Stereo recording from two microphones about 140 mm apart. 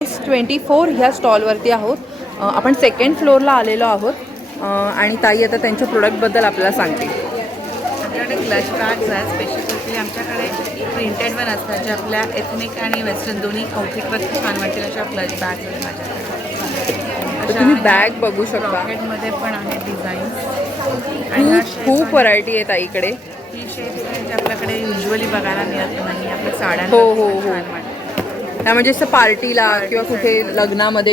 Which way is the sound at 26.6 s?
10° left (ahead or behind).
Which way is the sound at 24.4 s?
10° left (ahead or behind).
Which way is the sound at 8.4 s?
5° left (ahead or behind).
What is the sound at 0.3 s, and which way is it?
A woman's voice, 5° right (ahead or behind).